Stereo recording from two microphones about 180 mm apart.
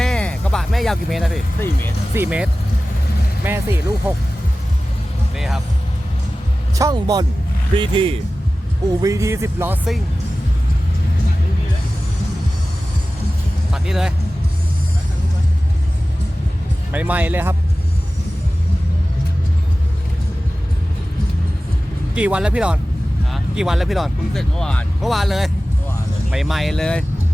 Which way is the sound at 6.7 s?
20° right (ahead or behind).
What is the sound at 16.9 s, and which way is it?
Speech, 10° right (ahead or behind).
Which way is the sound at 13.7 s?
5° right (ahead or behind).